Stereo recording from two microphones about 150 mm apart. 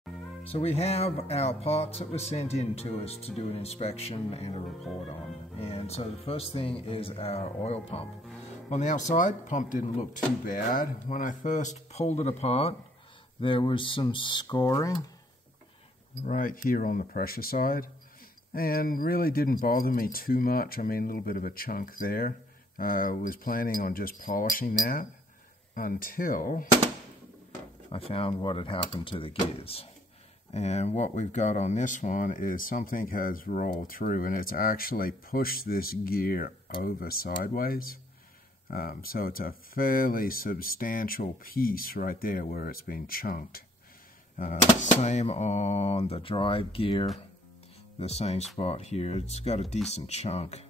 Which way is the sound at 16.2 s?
60° left (ahead or behind).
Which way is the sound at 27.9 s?
40° left (ahead or behind).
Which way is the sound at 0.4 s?
40° left (ahead or behind).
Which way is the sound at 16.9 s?
75° left (ahead or behind).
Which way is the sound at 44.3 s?
60° left (ahead or behind).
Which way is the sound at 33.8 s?
70° left (ahead or behind).